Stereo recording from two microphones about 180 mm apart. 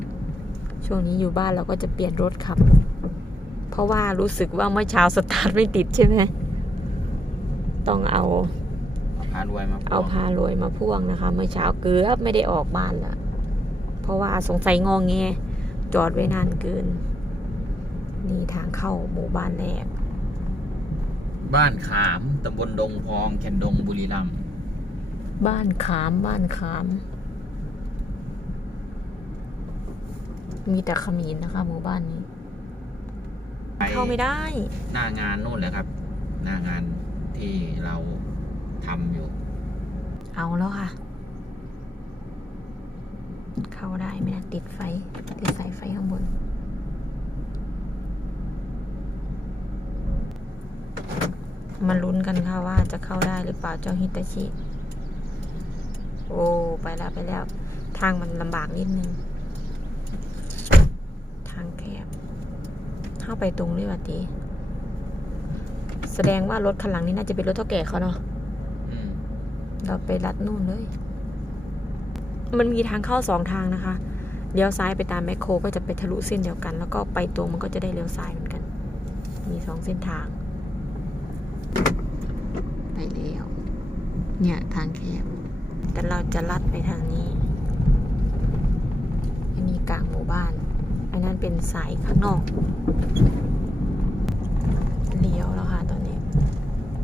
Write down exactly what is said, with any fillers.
ช่วงนี้อยู่บ้านเราก็จะเปลี่ยนรถขับเพราะว่ารู้สึกว่าเมื่อเช้าสตาร์ทไม่ติดใช่ไหมต้องเอาพารวยมาเอาพารวยมาพ่วงนะคะเมื่อเช้าเกือบไม่ได้ออกบ้านละเพราะว่าสงสัยงอแงจอดไว้นานเกินนี่ทางเข้าหมู่บ้านแรกบ้านขามตำบลดงพองแคนดงบุรีรัมย์บ้านขามบ้านขามมีแต่เขมรนะคะหมู่บ้านนี้เข้าไม่ได้หน้างานนู่นแหละครับหน้างานที่เราทำอยู่เอาแล้วค่ะเข้าได้ไหมนะติดไฟติดสายไฟข้างบนมาลุ้นกันค่ะว่าจะเข้าได้หรือเปล่าเจ้าฮิตาชิโอ้ไปแล้วไปแล้วทางมันลำบากนิดนึงทางแคบเข้าไปตรงนี้ว่ะตีแสดงว่ารถคันหลังนี้น่าจะเป็นรถเฒ่าแก่เขาเนาะเราไปลัดนู่นเลยมันมีทางเข้าสองทางนะคะเลี้ยวซ้ายไปตามแมคโครก็จะไปทะลุเส้นเดียวกันแล้วก็ไปตรงมันก็จะได้เลี้ยวซ้ายเหมือนกันมีสองเส้นทางไปแล้วเนี่ยทางแคบแต่เราจะลัดไปทางนี้อันนี้กลางหมู่บ้านอันนั้นเป็นสายข้างนอกเลี้ยวแล้วค่ะตอนนี้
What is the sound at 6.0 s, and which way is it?
Speech, 20° right (ahead or behind).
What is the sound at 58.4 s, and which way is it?
Speech, 10° left (ahead or behind).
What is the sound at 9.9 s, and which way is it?
Speech, 30° right (ahead or behind).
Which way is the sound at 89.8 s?
15° left (ahead or behind).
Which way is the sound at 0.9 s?
15° left (ahead or behind).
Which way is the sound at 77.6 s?
10° left (ahead or behind).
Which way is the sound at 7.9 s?
30° right (ahead or behind).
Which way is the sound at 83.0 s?
Centre (ahead or behind).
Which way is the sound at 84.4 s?
5° left (ahead or behind).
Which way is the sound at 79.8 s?
10° left (ahead or behind).